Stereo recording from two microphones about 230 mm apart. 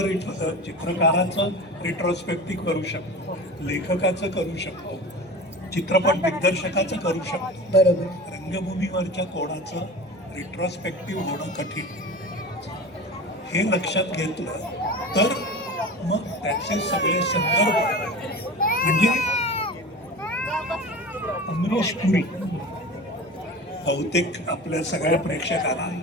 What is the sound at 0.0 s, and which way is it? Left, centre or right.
A man's voice, left.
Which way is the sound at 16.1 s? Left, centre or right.
Left.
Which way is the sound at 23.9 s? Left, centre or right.
Left.